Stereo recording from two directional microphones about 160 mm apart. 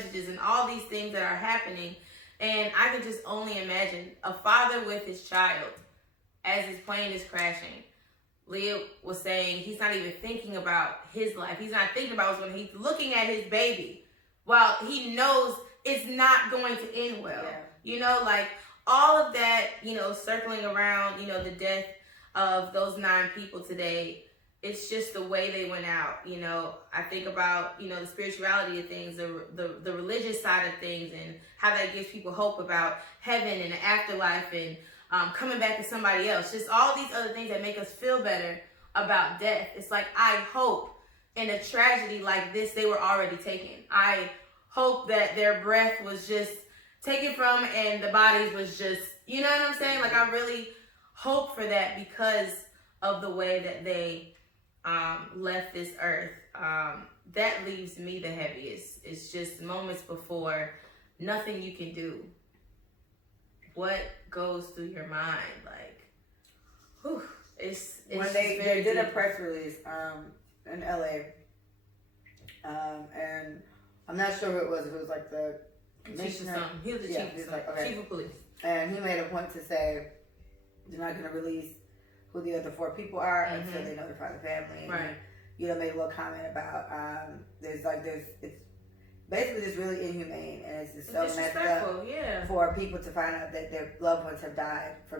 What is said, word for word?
messages and all these things that are happening. And I could just only imagine a father with his child as his plane is crashing. Leah was saying he's not even thinking about his life. He's not thinking about when he's looking at his baby while he knows it's not going to end well. Yeah. You know, like all of that, you know, circling around, you know, the death of those nine people today. It's just the way they went out. You know, I think about, you know, the spirituality of things, the, the the religious side of things, and how that gives people hope about heaven and the afterlife and um, coming back to somebody else. Just all these other things that make us feel better about death. It's like, I hope in a tragedy like this, they were already taken. I hope that their breath was just taken from and the bodies was just, you know what I'm saying? Like, I really hope for that because of the way that they um, left this earth. Um, that leaves me the heaviest. It's just moments before, nothing you can do. What goes through your mind? Like, whew, it's, it's when they, they did deep. a press release um, in L A, um, and I'm not sure who it was. If it was like the commissioner. He was the yeah, chief, was like, okay. chief of police. And he made a point to say they're not going to release who the other four people are mm-hmm. until they notify the family. Right. And, you know, made a little comment about um, there's like there's it's basically just really inhumane, and it's just so messed up yeah. for people to find out that their loved ones have died from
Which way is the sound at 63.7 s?
15° right (ahead or behind).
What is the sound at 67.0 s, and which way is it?
Speech, 15° right (ahead or behind).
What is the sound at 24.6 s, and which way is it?
Speech, 15° right (ahead or behind).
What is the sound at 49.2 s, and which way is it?
Speech, 15° right (ahead or behind).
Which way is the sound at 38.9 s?
15° right (ahead or behind).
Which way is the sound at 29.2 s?
15° right (ahead or behind).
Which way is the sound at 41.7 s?
15° right (ahead or behind).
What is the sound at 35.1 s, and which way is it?
Speech, 15° right (ahead or behind).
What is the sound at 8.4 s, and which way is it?
Speech, 15° right (ahead or behind).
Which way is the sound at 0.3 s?
15° right (ahead or behind).